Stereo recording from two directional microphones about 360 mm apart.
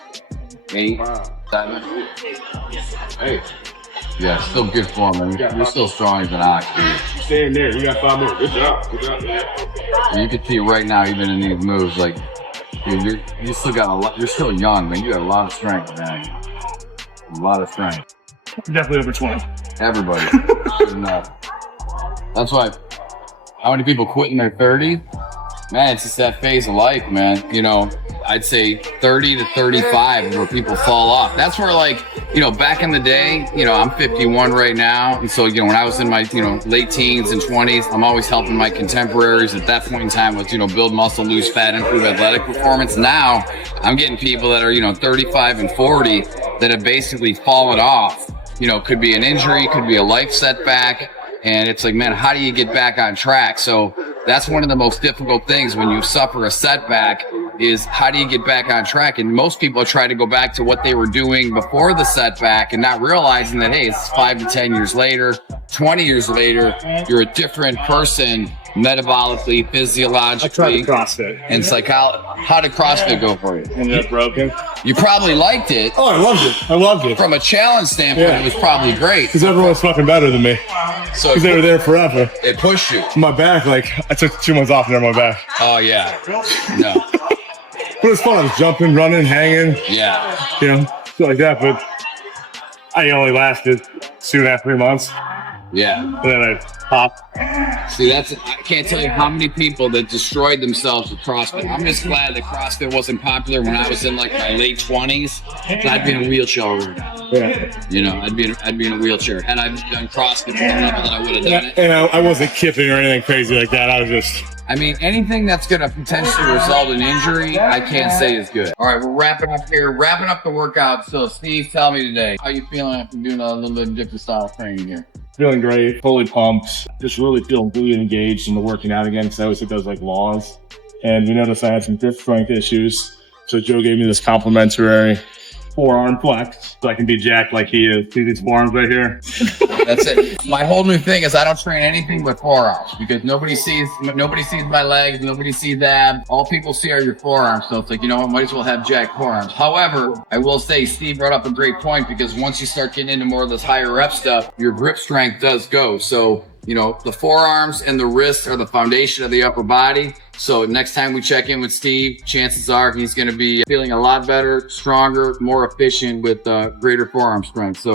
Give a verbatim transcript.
Eight. Wow. Seven. Hey. Yeah, still good form, man. You're five. Still strong as an ox, dude. Stay in there. You got five more. Good job. Good job, man. You can see right now, even in these moves, like, dude, you're, you still got a lot. You're still young, man. You got a lot of strength, man. A lot of strength. Definitely over twenty. Everybody. That's why. How many people quit in their thirties? Man, it's just that phase of life, man. You know, I'd say thirty to thirty-five is where people fall off. That's where, like, you know, back in the day, you know, I'm fifty-one right now. And so, you know, when I was in my, you know, late teens and twenties, I'm always helping my contemporaries at that point in time with, you know, build muscle, lose fat, improve athletic performance. Now, I'm getting people that are, you know, thirty-five and forty that have basically fallen off. You know, could be an injury, could be a life setback. And it's like, man, how do you get back on track? So that's one of the most difficult things when you suffer a setback is how do you get back on track? And most people try to go back to what they were doing before the setback and not realizing that, hey, it's five to ten years later, twenty years later, you're a different person metabolically, physiologically. I tried CrossFit. And psychology. How did CrossFit go for you? Ended up broken. You probably liked it. Oh, I loved it. I loved it. From a challenge standpoint, yeah. It was probably great. Because everyone's fucking better than me. So because they were there forever. It pushed you. My back, like, I took two months off and they're my back. Oh, yeah. No. But it was fun. I was jumping, running, hanging. Yeah. You know, stuff like that. But I only lasted two and a half, three months. Yeah. And then I popped. See, that's, I can't tell you how many people that destroyed themselves with CrossFit. I'm just glad that CrossFit wasn't popular when I was in like my late twenties. I'd be in a wheelchair right now. Yeah. You know, I'd be in, I'd be in a wheelchair. And I've done CrossFit to the level that I would have done it. And I, I wasn't kipping or anything crazy like that. I was just... I mean, anything that's going to potentially result in injury, I can't say is good. All right, we're wrapping up here. Wrapping up the workout. So, Steve, tell me today, how you feeling after doing a little bit of different style training here? Feeling great, fully pumped. Just really feeling really engaged in the working out again because I always did those like laws. And we noticed I had some grip strength issues. So Joe gave me this complimentary forearm flex so I can be jacked like he is. See these forearms right here? That's it. My whole new thing is I don't train anything but forearms because nobody sees nobody sees my legs, nobody sees abs. All people see are your forearms. So it's like, you know what, might as well have jacked forearms. However, I will say Steve brought up a great point because once you start getting into more of this higher rep stuff, your grip strength does go. So, you know, the forearms and the wrists are the foundation of the upper body. So next time we check in with Steve, chances are he's going to be feeling a lot better, stronger, more efficient with uh, greater forearm strength. So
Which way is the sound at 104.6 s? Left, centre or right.
Centre.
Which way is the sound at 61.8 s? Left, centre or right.
Left.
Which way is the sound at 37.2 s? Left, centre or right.
Left.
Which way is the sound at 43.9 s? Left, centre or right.
Centre.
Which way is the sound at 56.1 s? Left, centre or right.
Left.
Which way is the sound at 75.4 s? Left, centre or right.
Centre.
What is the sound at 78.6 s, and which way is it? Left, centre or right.
A man's voice, centre.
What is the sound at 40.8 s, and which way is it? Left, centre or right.
Speech, centre.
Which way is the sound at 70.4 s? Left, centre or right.
Centre.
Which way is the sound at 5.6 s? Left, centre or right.
Left.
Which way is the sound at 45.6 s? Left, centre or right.
Centre.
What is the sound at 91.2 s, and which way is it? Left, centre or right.
A man's voice, centre.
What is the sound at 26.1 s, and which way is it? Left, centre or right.
Speech, centre.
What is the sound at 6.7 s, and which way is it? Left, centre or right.
Speech, left.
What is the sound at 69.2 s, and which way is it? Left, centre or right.
Speech, left.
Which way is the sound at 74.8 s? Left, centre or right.
Left.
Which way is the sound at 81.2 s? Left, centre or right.
Left.